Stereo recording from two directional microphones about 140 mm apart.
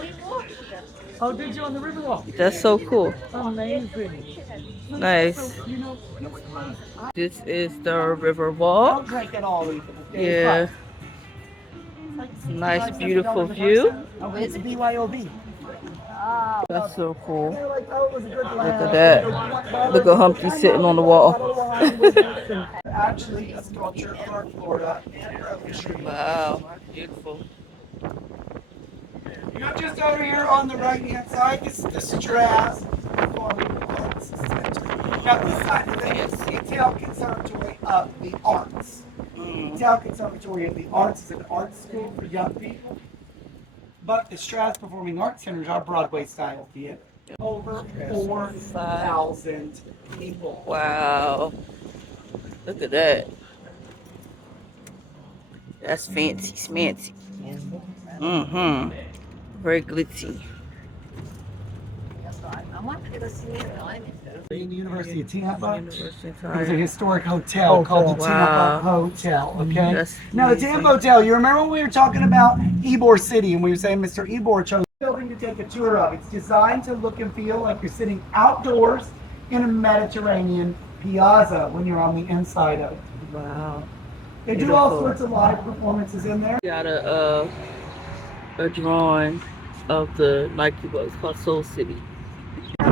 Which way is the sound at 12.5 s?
Centre (ahead or behind).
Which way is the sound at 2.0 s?
Centre (ahead or behind).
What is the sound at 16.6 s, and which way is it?
A man's voice, 15° right (ahead or behind).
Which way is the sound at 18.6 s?
15° right (ahead or behind).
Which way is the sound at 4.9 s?
Centre (ahead or behind).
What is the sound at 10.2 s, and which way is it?
A man's voice, centre (ahead or behind).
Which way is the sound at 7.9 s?
10° right (ahead or behind).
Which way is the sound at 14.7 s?
20° right (ahead or behind).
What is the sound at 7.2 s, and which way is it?
A man's voice, 5° left (ahead or behind).